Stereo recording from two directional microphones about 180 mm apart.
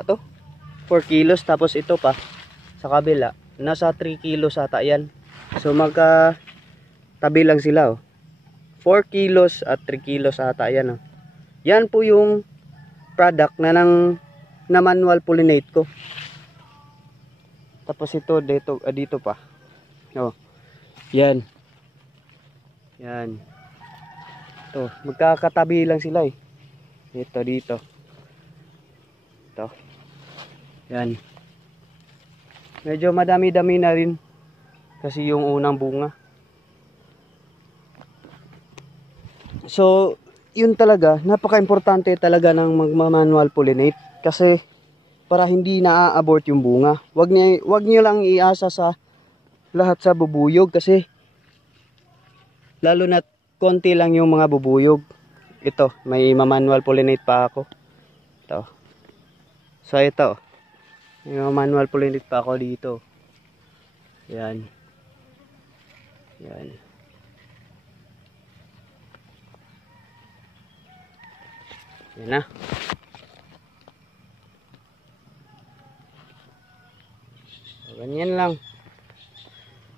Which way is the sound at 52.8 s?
50° left (ahead or behind).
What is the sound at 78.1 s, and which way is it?
Speech, centre (ahead or behind).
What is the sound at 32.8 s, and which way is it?
Speech, 5° left (ahead or behind).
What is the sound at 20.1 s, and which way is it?
Speech, 10° left (ahead or behind).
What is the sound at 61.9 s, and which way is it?
Speech, centre (ahead or behind).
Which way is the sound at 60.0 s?
10° left (ahead or behind).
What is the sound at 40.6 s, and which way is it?
Speech, 15° left (ahead or behind).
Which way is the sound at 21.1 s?
30° left (ahead or behind).